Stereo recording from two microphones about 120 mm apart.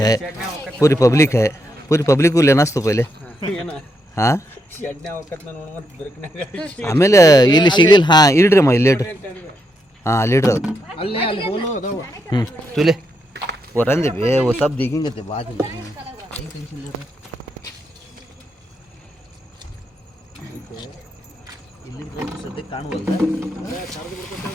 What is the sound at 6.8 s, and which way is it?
A man's voice, 25° left (ahead or behind).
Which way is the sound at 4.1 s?
25° left (ahead or behind).